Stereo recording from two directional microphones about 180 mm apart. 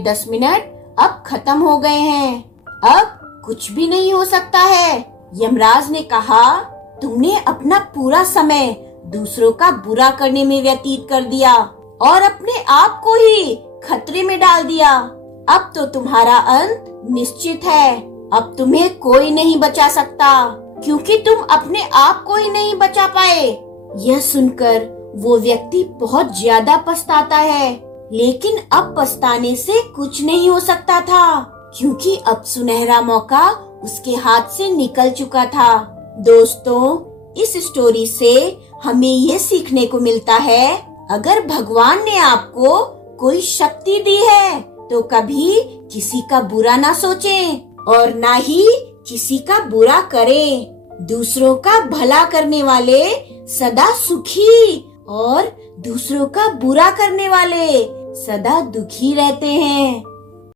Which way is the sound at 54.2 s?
30° left (ahead or behind).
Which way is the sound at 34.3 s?
30° left (ahead or behind).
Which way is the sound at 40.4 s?
30° left (ahead or behind).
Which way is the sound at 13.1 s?
30° left (ahead or behind).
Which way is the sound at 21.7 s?
35° left (ahead or behind).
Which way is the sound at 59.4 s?
30° left (ahead or behind).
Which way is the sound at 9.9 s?
30° left (ahead or behind).